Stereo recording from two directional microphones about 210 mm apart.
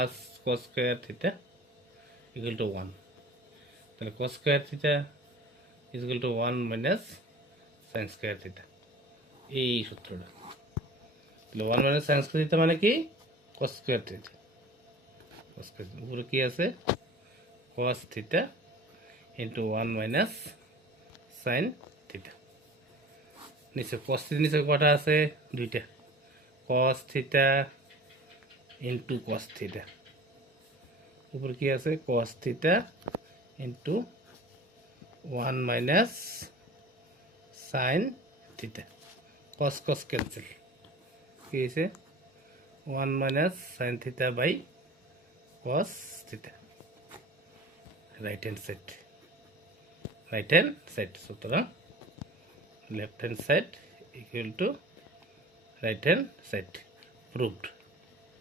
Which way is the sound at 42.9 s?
40° right (ahead or behind).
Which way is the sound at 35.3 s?
45° right (ahead or behind).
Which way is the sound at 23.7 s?
45° right (ahead or behind).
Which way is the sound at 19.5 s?
40° right (ahead or behind).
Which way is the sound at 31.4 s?
45° right (ahead or behind).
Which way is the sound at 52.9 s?
40° right (ahead or behind).